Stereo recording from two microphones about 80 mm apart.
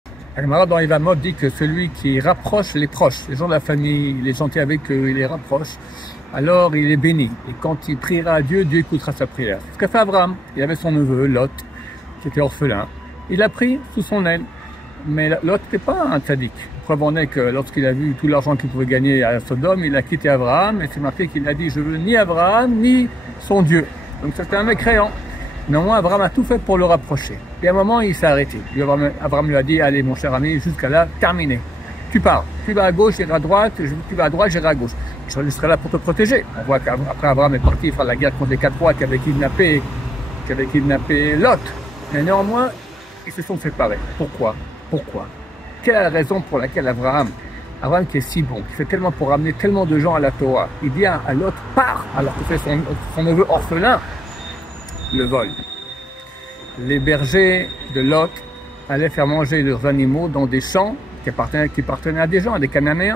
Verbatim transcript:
La Gemara dans Yevamot dit que celui qui rapproche les proches, les gens de la famille, il est gentil avec eux, il les rapproche, alors il est béni. Et quand il priera à Dieu, Dieu écoutera sa prière. C'est ce qu'a fait Abraham. Il avait son neveu, Lot, qui était orphelin. Il l'a pris sous son aile. Mais Lot n'était pas un tzaddik. Preuve en est que lorsqu'il a vu tout l'argent qu'il pouvait gagner à Sodome, il a quitté Abraham. Et c'est marqué qu'il a dit, je veux ni Abraham, ni son Dieu. Donc c'était un mécréant. Néanmoins, Abraham a tout fait pour le rapprocher. Et à un moment, il s'est arrêté. Abraham lui a dit, allez mon cher ami, jusqu'à là, terminé. Tu pars. Tu vas à gauche, j'irai à droite. Tu vas à droite, j'irai à gauche. Je serai là pour te protéger. On voit qu'après Abraham est parti faire la guerre contre les quatre rois qui avaient kidnappé, qui avaient kidnappé Lot. Mais néanmoins, ils se sont séparés. Pourquoi? Pourquoi? Quelle est la raison pour laquelle Abraham, Abraham qui est si bon, qui fait tellement pour ramener tellement de gens à la Torah, il dit à Lot, pars, alors que c'est son, son neveu orphelin, le vol. Les bergers de Lot allaient faire manger leurs animaux dans des champs qui appartenaient, qui appartenaient à des gens, à des Cananéens.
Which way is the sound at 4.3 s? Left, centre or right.
Left.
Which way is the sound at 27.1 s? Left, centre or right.
Left.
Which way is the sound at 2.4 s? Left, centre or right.
Left.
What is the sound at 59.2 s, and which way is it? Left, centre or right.
Speech, left.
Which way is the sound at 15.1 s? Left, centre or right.
Left.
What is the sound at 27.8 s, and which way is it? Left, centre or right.
Speech, left.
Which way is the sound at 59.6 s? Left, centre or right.
Left.